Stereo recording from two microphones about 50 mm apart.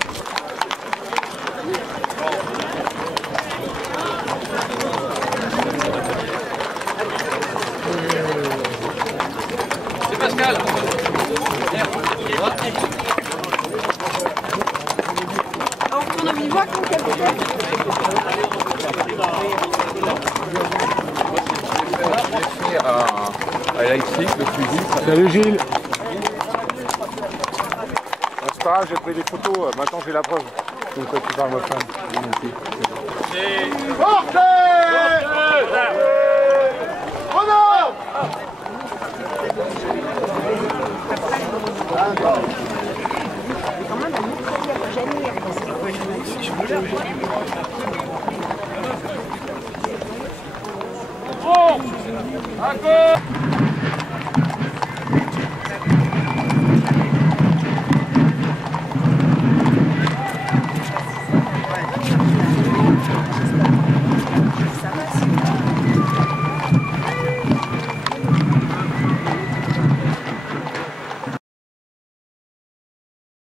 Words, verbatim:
C'est Pascal. On retourne au bivouac, mon capitaine. À Leipzig, le cuisine. Salut Gilles. C'est pas grave, j'ai pris des photos, maintenant j'ai la preuve. Donc toi tu parles ma femme. Portez! Renard! Bon! Encore!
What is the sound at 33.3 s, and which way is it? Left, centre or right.
Speech, centre.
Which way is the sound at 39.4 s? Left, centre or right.
Centre.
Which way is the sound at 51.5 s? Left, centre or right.
Centre.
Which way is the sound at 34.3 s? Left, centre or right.
Centre.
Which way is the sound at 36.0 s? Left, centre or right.
Right.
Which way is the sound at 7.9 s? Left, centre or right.
Centre.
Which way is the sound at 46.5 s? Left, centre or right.
Centre.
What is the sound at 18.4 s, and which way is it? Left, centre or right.
Clip-clop, centre.